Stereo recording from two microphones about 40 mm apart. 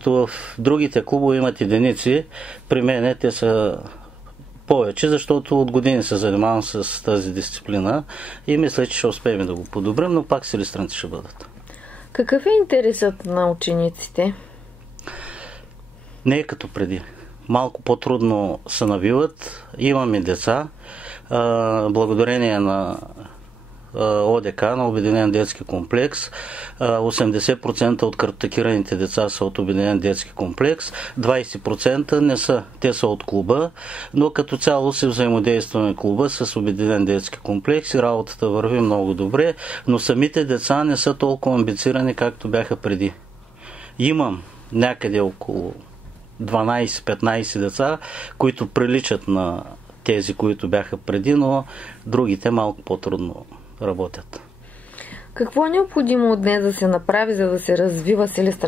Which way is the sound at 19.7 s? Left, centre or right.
Right.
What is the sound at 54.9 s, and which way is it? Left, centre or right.
A woman's voice, left.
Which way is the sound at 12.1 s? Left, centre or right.
Left.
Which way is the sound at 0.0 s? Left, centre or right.
Right.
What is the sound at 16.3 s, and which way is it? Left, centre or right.
Speech, right.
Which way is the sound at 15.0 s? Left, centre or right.
Right.